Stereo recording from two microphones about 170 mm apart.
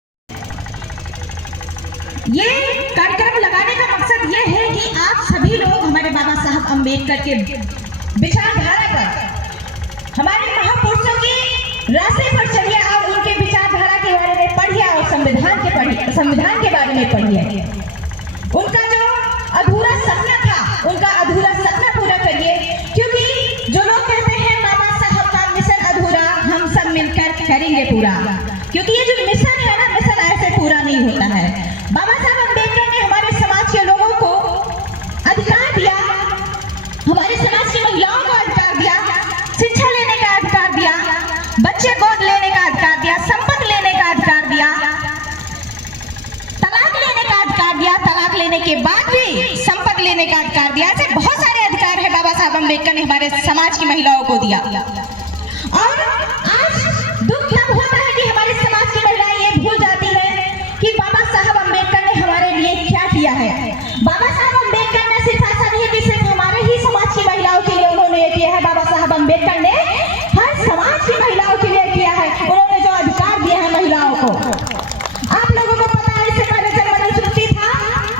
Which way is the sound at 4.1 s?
65° left (ahead or behind).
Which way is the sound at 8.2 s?
55° left (ahead or behind).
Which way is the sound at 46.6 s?
30° right (ahead or behind).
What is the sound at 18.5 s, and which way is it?
A woman's voice, 50° left (ahead or behind).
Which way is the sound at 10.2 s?
50° left (ahead or behind).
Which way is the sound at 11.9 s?
45° left (ahead or behind).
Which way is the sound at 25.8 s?
55° left (ahead or behind).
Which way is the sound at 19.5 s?
50° left (ahead or behind).